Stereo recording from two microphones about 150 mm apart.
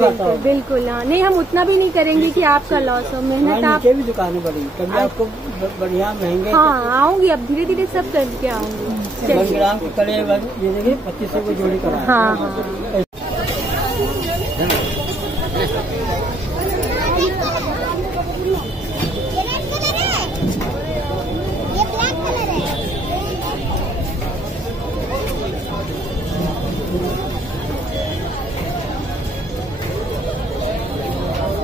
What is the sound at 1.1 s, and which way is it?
A woman's voice, 15° right (ahead or behind).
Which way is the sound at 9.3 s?
5° right (ahead or behind).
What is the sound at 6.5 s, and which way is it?
A woman's voice, 15° right (ahead or behind).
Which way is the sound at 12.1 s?
15° right (ahead or behind).